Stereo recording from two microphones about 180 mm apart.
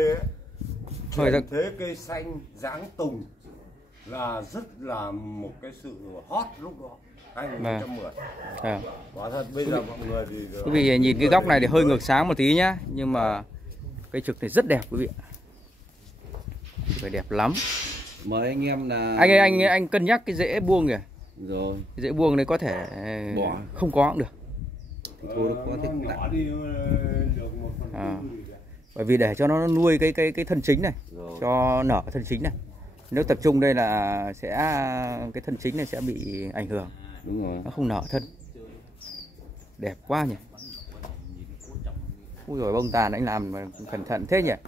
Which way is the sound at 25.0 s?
65° right (ahead or behind).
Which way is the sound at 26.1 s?
55° left (ahead or behind).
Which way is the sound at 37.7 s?
Centre (ahead or behind).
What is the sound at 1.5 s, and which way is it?
Speech, 15° left (ahead or behind).